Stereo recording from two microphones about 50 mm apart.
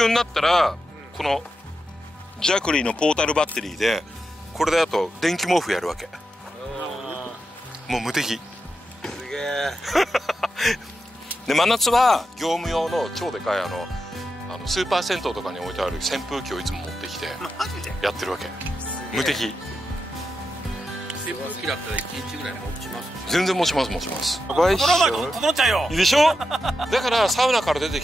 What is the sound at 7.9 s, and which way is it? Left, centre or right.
Speech, centre.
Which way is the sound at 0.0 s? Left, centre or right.
Centre.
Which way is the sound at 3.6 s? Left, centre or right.
Centre.